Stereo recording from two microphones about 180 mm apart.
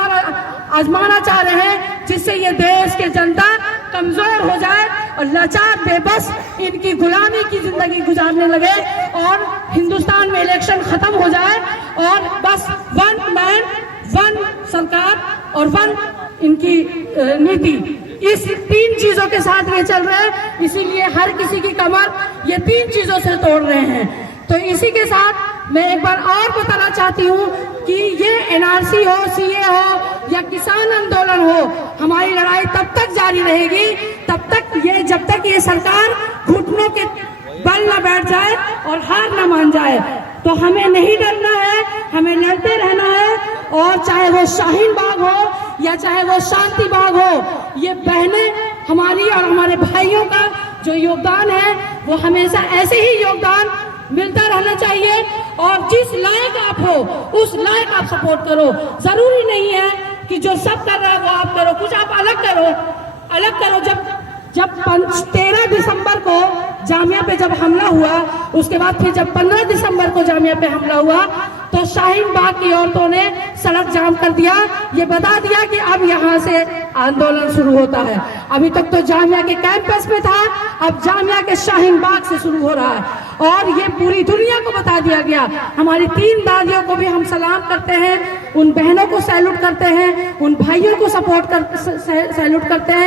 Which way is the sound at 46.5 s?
20° left (ahead or behind).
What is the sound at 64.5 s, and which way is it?
A woman's voice, 20° left (ahead or behind).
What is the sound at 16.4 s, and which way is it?
A man's voice, 15° right (ahead or behind).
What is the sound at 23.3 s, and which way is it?
A man's voice, 30° left (ahead or behind).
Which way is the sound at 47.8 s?
20° left (ahead or behind).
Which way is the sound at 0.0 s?
20° left (ahead or behind).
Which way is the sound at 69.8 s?
20° left (ahead or behind).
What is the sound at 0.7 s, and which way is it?
A man's voice, 20° left (ahead or behind).